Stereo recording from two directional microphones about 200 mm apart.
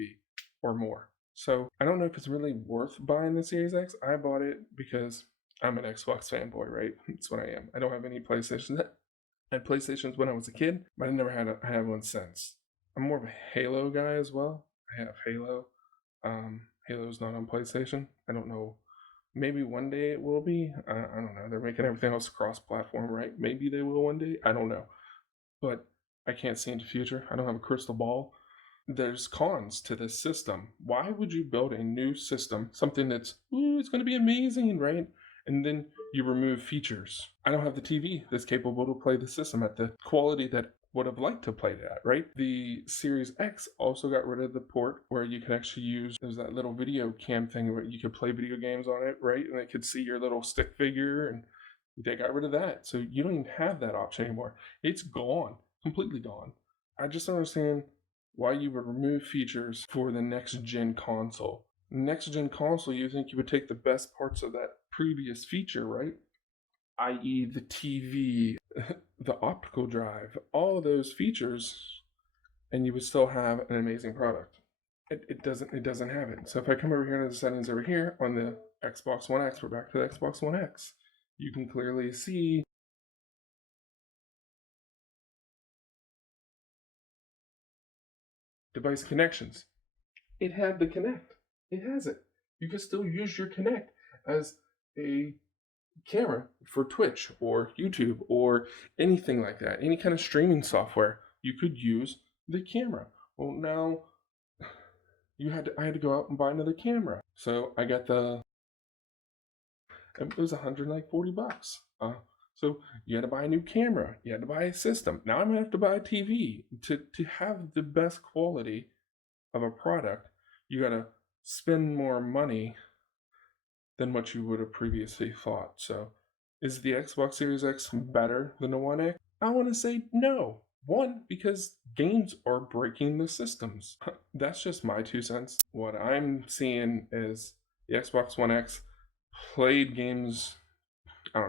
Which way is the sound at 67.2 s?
10° left (ahead or behind).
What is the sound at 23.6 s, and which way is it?
Speech, 30° left (ahead or behind).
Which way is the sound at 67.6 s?
30° left (ahead or behind).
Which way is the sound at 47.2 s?
30° left (ahead or behind).